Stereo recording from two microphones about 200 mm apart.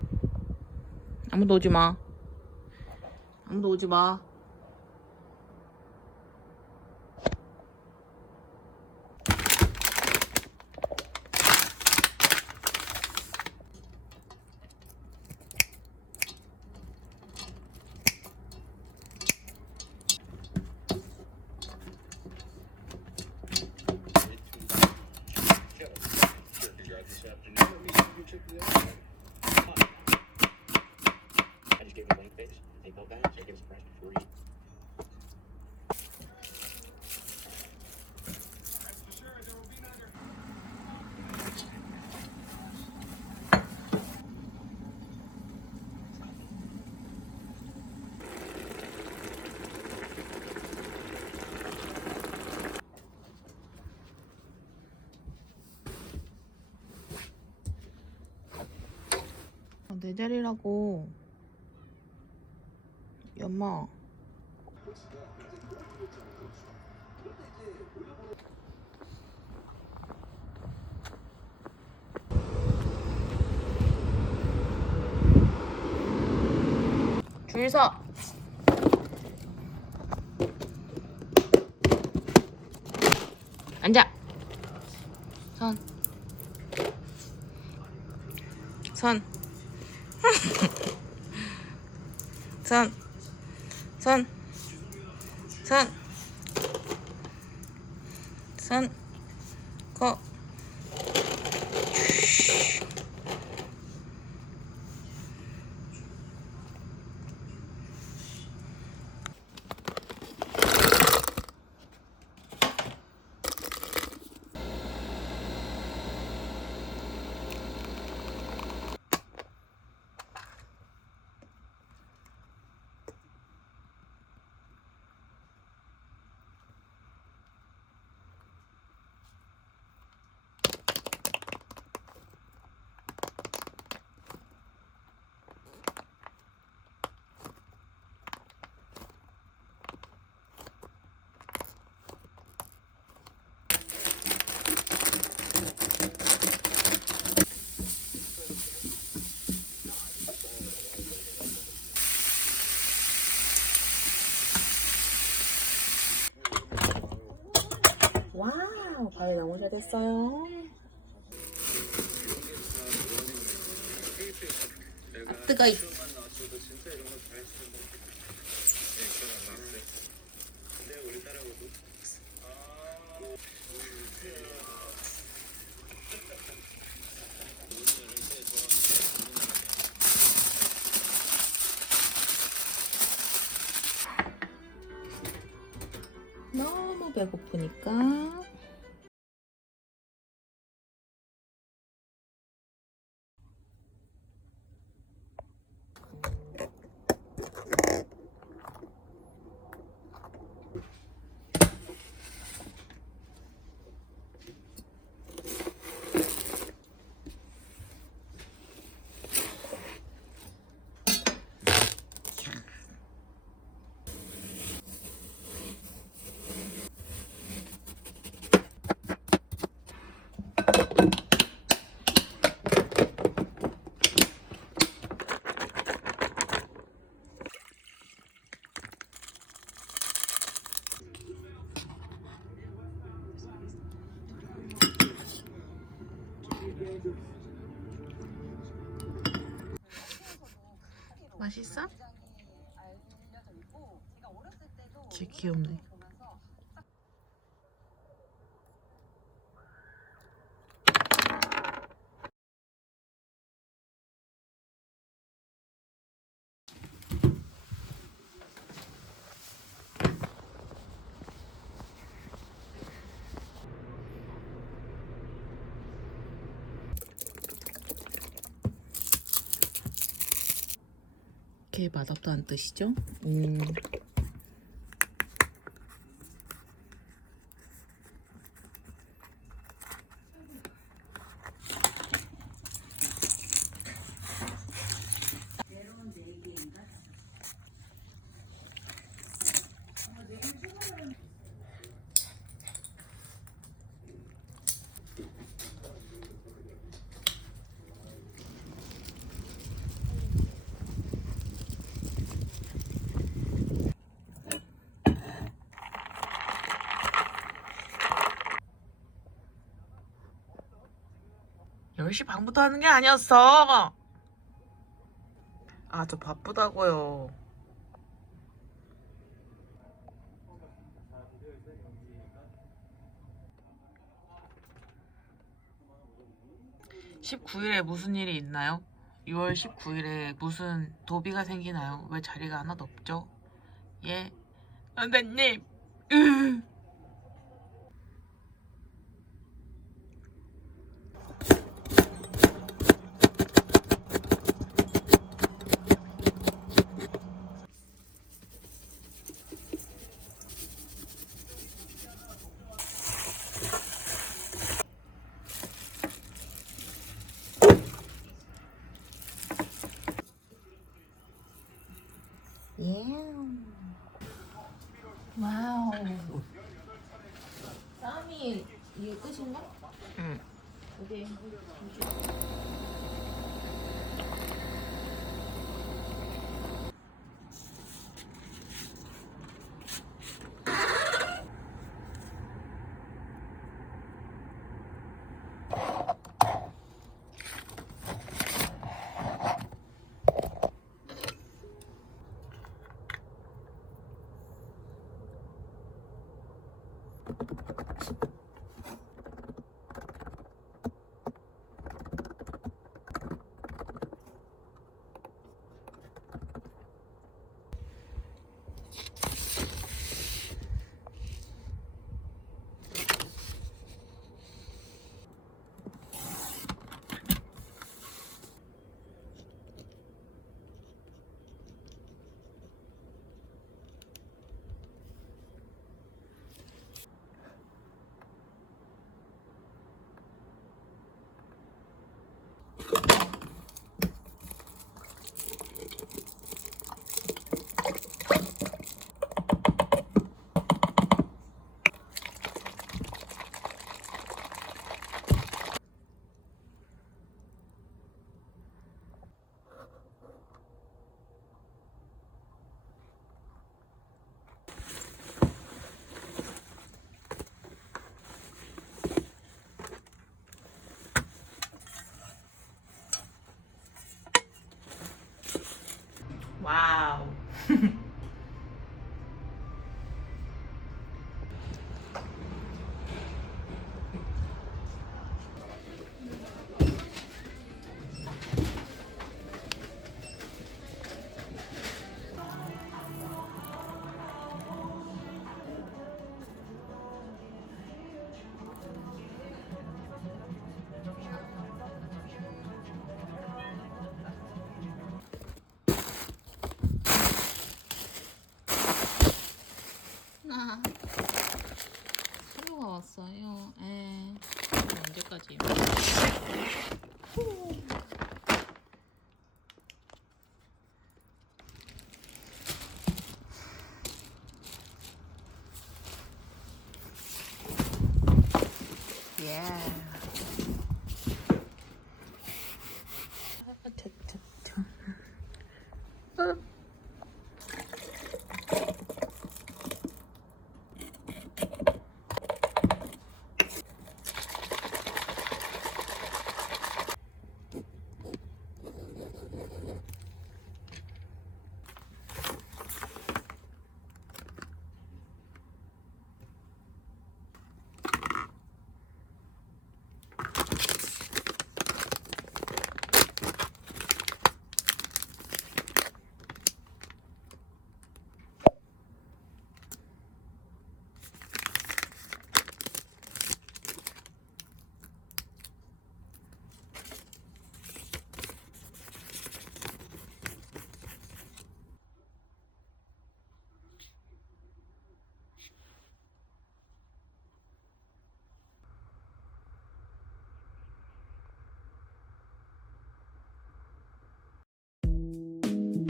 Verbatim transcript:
아무도 오지 마. 아무도 오지 마. 내 자리라고. 엄마. 줄 서. 앉아. 선. 선. 선. 선. 선. 선. 거. 와우, 과일 너무 잘 됐어요. 아, 뜨거. 너무 배고프니까 맛있어? 진짜 귀엽네. 게 맛없다는 뜻이죠? 음. 열 시 반부터 하는 게 아니었어. 아, 저 바쁘다고요. 십구 일에 무슨 일이 있나요? 유월 십구일에 무슨 도비가 생기나요? 왜 자리가 하나도 없죠? 예, 선생님. 으. 와우. 땀이 이게 끝인가? 응. 오케이. 와우. 서류가 왔어요. 에. 언제까지? 예.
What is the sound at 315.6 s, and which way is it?
Speech, 10° left (ahead or behind).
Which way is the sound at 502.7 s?
5° right (ahead or behind).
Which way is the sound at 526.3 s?
10° left (ahead or behind).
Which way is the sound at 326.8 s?
5° left (ahead or behind).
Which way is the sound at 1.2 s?
10° left (ahead or behind).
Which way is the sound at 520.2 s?
Centre (ahead or behind).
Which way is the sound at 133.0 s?
10° left (ahead or behind).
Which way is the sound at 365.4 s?
Centre (ahead or behind).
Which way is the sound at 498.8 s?
10° left (ahead or behind).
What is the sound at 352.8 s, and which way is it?
Coin, 10° left (ahead or behind).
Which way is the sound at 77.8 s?
Centre (ahead or behind).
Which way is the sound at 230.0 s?
10° left (ahead or behind).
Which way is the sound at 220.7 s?
5° right (ahead or behind).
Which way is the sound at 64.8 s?
Centre (ahead or behind).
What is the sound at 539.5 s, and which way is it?
Zipper, 50° right (ahead or behind).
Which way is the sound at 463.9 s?
10° left (ahead or behind).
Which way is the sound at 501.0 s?
10° left (ahead or behind).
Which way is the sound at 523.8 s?
15° left (ahead or behind).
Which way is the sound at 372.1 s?
20° left (ahead or behind).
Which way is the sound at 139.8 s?
10° left (ahead or behind).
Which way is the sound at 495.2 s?
10° left (ahead or behind).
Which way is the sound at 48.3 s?
5° right (ahead or behind).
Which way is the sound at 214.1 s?
10° left (ahead or behind).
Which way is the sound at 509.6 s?
Centre (ahead or behind).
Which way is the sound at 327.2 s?
5° left (ahead or behind).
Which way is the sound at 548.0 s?
Centre (ahead or behind).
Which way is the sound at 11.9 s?
Centre (ahead or behind).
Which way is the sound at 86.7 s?
5° left (ahead or behind).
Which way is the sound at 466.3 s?
Centre (ahead or behind).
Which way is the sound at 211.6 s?
5° left (ahead or behind).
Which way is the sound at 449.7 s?
10° right (ahead or behind).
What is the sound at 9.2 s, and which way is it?
Computer keyboard, 5° right (ahead or behind).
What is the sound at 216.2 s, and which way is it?
Wood, 10° left (ahead or behind).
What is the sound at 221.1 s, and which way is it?
Computer keyboard, 5° right (ahead or behind).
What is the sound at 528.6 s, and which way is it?
Liquid, 5° left (ahead or behind).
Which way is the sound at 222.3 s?
Centre (ahead or behind).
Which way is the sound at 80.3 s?
Centre (ahead or behind).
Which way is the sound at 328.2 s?
5° left (ahead or behind).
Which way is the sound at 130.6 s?
5° left (ahead or behind).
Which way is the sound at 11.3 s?
10° left (ahead or behind).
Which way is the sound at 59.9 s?
15° left (ahead or behind).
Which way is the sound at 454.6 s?
10° left (ahead or behind).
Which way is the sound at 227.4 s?
10° left (ahead or behind).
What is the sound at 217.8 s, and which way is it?
Writing, 10° left (ahead or behind).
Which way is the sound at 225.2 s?
10° left (ahead or behind).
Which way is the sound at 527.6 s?
5° left (ahead or behind).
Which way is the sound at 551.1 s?
15° right (ahead or behind).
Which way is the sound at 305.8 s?
10° right (ahead or behind).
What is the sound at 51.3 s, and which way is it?
Water, 5° right (ahead or behind).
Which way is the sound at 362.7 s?
15° right (ahead or behind).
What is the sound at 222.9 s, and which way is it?
Scissors, 5° left (ahead or behind).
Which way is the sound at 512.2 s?
Centre (ahead or behind).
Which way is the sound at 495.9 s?
5° right (ahead or behind).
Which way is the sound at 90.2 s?
Centre (ahead or behind).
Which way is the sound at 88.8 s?
5° right (ahead or behind).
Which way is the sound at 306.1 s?
10° left (ahead or behind).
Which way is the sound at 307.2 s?
5° right (ahead or behind).